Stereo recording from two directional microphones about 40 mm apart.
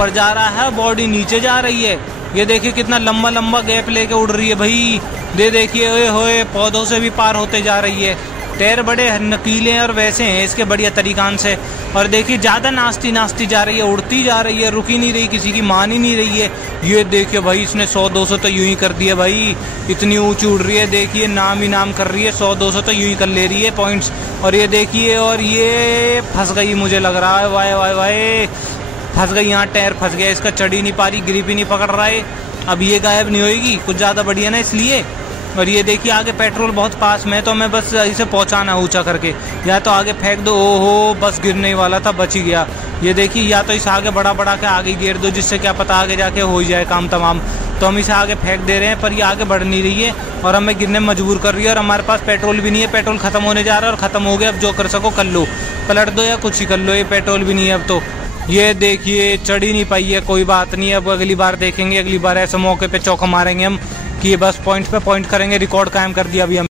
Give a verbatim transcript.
ऊपर जा रहा है, बॉडी नीचे जा रही है। ये देखिए कितना लंबा लंबा गैप लेके उड़ रही है भाई। दे देखिए ओए होए, पौधों से भी पार होते जा रही है। टायर बड़े नकीले और वैसे हैं इसके बढ़िया तरीकान से। और देखिए ज़्यादा नाचती नाचती जा रही है, उड़ती जा रही है, रुकी नहीं रही, किसी की मान ही नहीं रही है। ये देखिए भाई इसने सौ दो सौ तो यूं ही कर दिया भाई, इतनी ऊंची उड़ रही है। देखिए नाम ही नाम कर रही है, सौ दो सौ तो यूं ही कर ले रही है पॉइंट्स। और ये देखिए, और ये फंस गई मुझे लग रहा है। वाह वाह वाह, फंस गई यहाँ, टायर फंस गया इसका, चढ़ ही नहीं पा रही, ग्रिप ही नहीं पकड़ रहा है। अब ये गायब नहीं होगी, कुछ ज़्यादा बढ़िया ना इसलिए। और ये देखिए आगे पेट्रोल बहुत पास में, तो मैं बस इसे पहुंचाना ऊंचा करके, या तो आगे फेंक दो। ओहो बस गिरने वाला था, बच ही गया। ये देखिए या तो इसे आगे बड़ा बड़ा के आगे गिर दो, जिससे क्या पता आगे जाके हो ही जाए काम तमाम। तो हम इसे आगे फेंक दे रहे हैं, पर ये आगे बढ़ नहीं रही है और हमें गिरने में मजबूर कर रही है। और हमारे पास पेट्रोल भी नहीं है, पेट्रोल खत्म होने जा रहा है और ख़त्म हो गया। अब जो कर सको कर लो, पलट दो या कुछ ही कर लो, ये पेट्रोल भी नहीं है अब तो। ये देखिए चढ़ ही नहीं पाई है, कोई बात नहीं है, अब अगली बार देखेंगे, अगली बार ऐसे मौके पे चौका मारेंगे हम कि बस पॉइंट पे पॉइंट करेंगे। रिकॉर्ड कायम कर दिया अभी हम।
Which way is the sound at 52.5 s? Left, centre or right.
Left.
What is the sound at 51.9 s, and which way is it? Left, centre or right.
Speech, left.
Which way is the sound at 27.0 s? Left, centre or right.
Left.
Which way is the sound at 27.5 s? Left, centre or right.
Left.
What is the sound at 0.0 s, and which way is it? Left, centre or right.
Speech, left.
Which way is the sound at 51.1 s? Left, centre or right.
Left.